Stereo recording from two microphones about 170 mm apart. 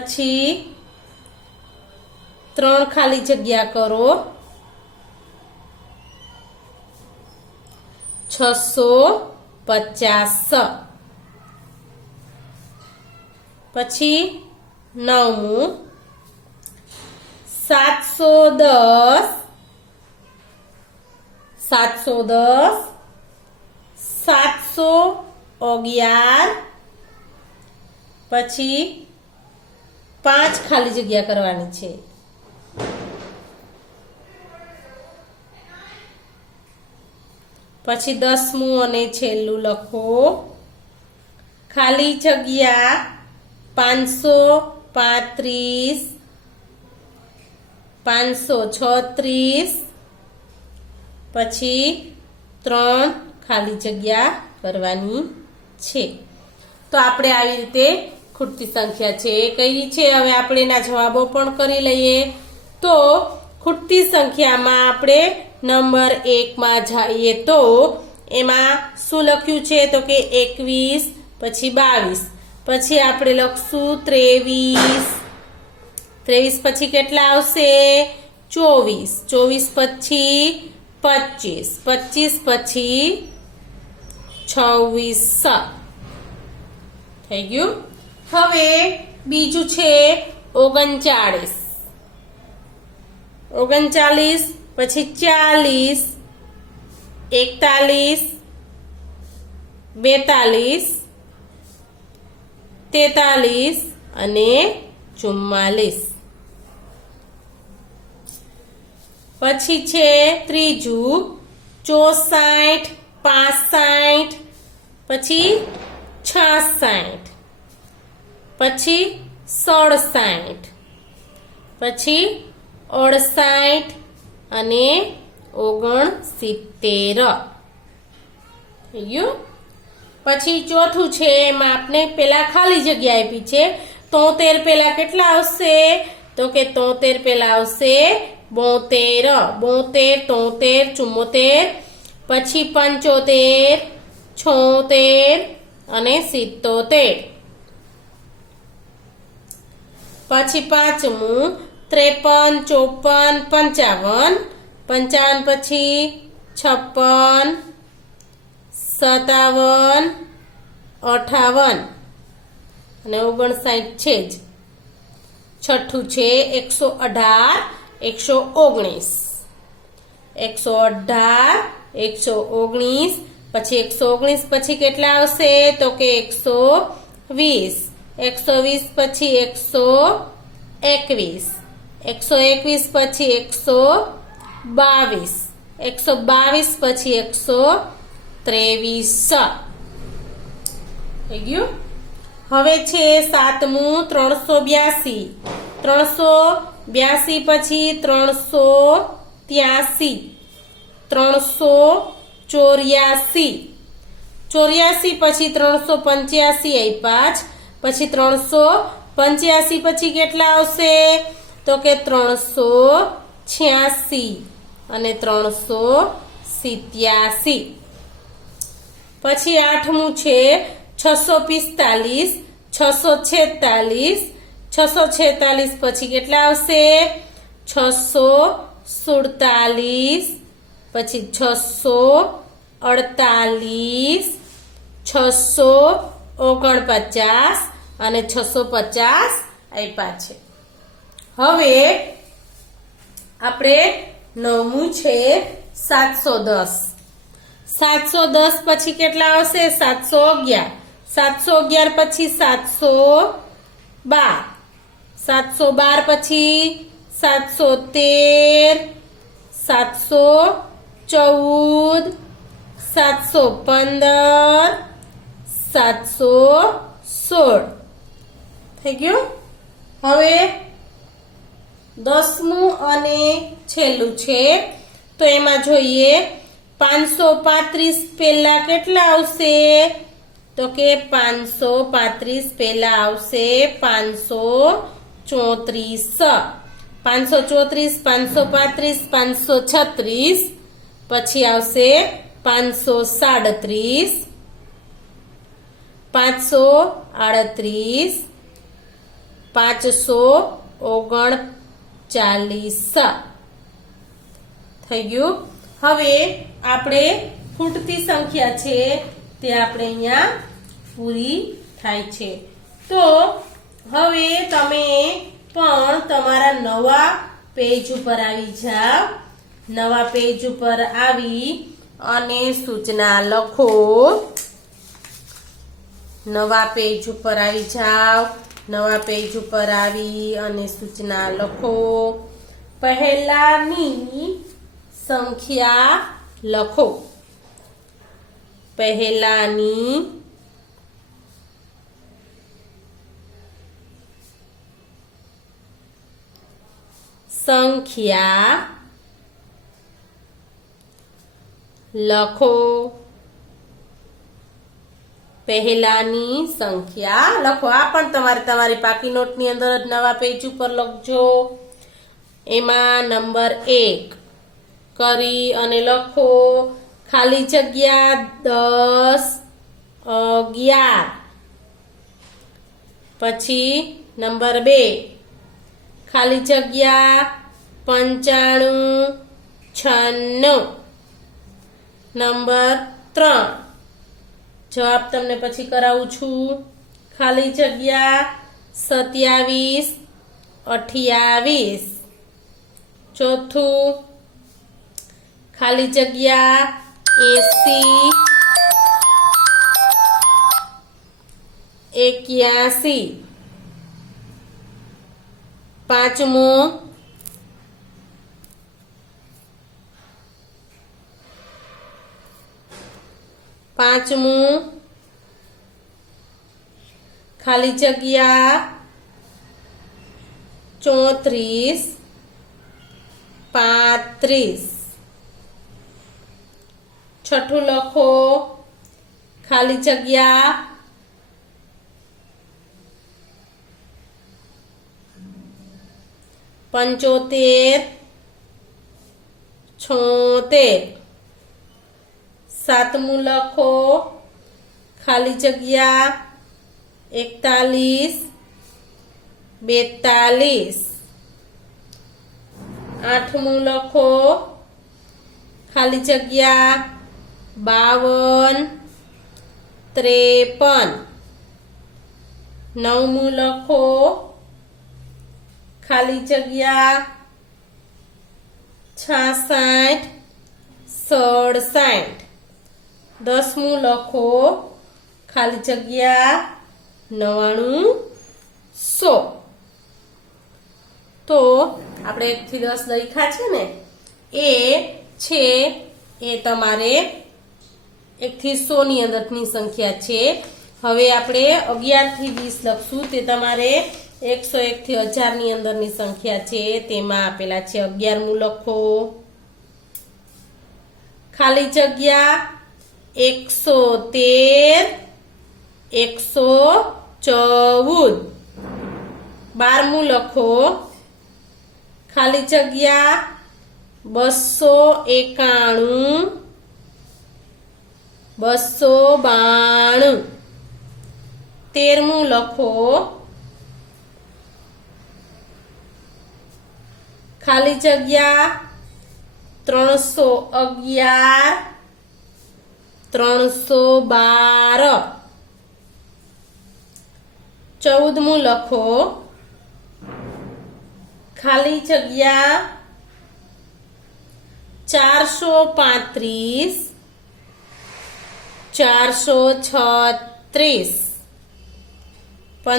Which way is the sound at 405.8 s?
35° left (ahead or behind).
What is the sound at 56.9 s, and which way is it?
A woman's voice, 20° left (ahead or behind).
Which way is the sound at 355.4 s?
35° left (ahead or behind).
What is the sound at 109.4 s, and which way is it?
A woman's voice, 35° left (ahead or behind).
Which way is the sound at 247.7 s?
35° left (ahead or behind).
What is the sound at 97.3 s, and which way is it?
A woman's voice, 40° left (ahead or behind).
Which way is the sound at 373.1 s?
35° left (ahead or behind).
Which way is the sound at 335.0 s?
25° left (ahead or behind).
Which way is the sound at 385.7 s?
45° left (ahead or behind).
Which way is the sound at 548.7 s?
35° left (ahead or behind).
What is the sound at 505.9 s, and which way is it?
A woman's voice, 40° left (ahead or behind).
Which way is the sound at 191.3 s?
25° left (ahead or behind).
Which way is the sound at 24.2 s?
35° left (ahead or behind).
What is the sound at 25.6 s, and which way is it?
A woman's voice, 35° left (ahead or behind).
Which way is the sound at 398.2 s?
60° right (ahead or behind).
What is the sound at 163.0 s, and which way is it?
A woman's voice, 35° left (ahead or behind).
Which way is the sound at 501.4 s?
40° left (ahead or behind).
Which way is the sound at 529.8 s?
45° left (ahead or behind).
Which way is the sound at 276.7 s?
30° left (ahead or behind).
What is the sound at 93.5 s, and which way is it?
A woman's voice, 40° left (ahead or behind).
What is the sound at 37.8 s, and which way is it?
A woman's voice, 35° left (ahead or behind).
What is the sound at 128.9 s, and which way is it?
A woman's voice, 35° left (ahead or behind).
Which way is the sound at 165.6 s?
30° left (ahead or behind).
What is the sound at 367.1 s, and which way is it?
Speech, 35° left (ahead or behind).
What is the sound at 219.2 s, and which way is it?
A woman's voice, 35° left (ahead or behind).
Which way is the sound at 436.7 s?
35° left (ahead or behind).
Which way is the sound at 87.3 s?
30° left (ahead or behind).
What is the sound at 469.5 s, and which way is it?
A woman's voice, 35° left (ahead or behind).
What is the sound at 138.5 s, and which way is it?
Speech, 40° left (ahead or behind).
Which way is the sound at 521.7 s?
40° left (ahead or behind).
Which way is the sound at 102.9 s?
40° left (ahead or behind).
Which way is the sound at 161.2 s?
35° left (ahead or behind).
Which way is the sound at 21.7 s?
35° left (ahead or behind).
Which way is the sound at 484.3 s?
20° left (ahead or behind).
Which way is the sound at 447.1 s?
35° left (ahead or behind).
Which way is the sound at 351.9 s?
35° left (ahead or behind).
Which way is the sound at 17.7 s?
35° left (ahead or behind).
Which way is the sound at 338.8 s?
40° left (ahead or behind).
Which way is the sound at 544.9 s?
40° left (ahead or behind).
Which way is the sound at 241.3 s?
20° left (ahead or behind).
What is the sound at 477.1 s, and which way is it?
A woman's voice, 35° left (ahead or behind).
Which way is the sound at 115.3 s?
40° left (ahead or behind).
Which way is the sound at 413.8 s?
30° left (ahead or behind).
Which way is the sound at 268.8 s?
25° left (ahead or behind).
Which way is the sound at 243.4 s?
15° left (ahead or behind).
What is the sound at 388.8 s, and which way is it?
Speech, 35° left (ahead or behind).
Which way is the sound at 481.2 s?
30° left (ahead or behind).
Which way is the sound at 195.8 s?
35° left (ahead or behind).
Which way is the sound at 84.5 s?
35° left (ahead or behind).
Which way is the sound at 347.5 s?
35° left (ahead or behind).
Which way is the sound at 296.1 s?
30° left (ahead or behind).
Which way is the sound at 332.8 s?
20° left (ahead or behind).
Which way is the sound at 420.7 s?
35° left (ahead or behind).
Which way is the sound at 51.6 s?
35° left (ahead or behind).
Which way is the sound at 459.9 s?
35° left (ahead or behind).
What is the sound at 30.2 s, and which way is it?
A woman's voice, 40° left (ahead or behind).